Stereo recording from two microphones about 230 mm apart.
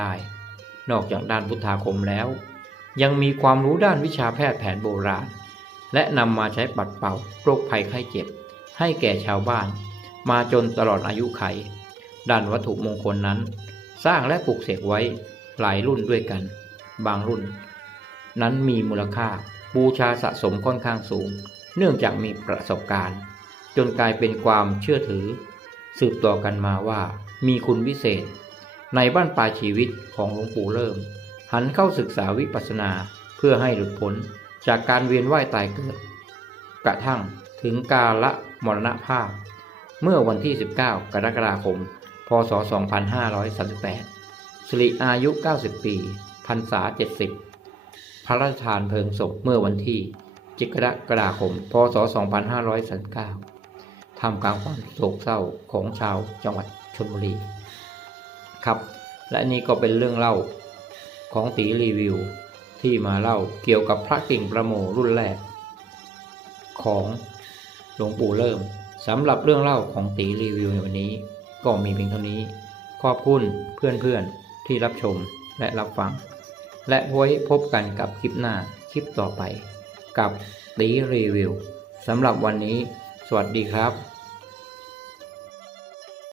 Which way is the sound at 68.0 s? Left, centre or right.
Right.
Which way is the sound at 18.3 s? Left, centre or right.
Centre.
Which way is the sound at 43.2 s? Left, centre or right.
Centre.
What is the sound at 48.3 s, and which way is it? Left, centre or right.
Speech, centre.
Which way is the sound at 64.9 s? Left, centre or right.
Centre.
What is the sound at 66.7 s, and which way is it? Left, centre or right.
Music, centre.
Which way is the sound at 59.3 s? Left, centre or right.
Centre.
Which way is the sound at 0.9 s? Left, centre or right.
Centre.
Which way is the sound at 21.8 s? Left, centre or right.
Centre.